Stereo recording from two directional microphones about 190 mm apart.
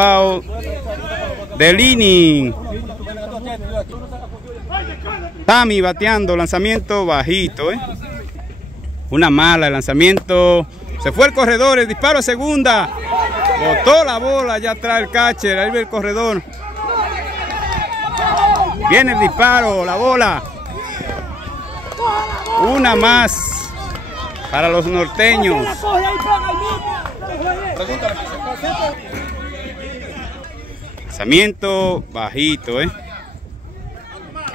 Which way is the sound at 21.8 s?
15° left (ahead or behind).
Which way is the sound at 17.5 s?
50° right (ahead or behind).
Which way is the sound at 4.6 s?
20° left (ahead or behind).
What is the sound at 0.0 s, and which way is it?
Speech, 10° right (ahead or behind).